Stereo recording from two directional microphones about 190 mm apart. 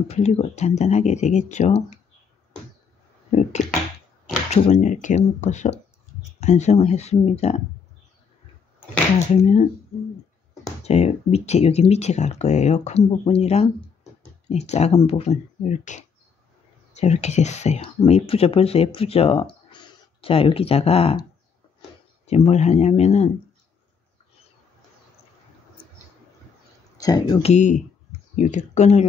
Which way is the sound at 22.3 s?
35° left (ahead or behind).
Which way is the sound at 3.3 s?
35° left (ahead or behind).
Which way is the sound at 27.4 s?
35° left (ahead or behind).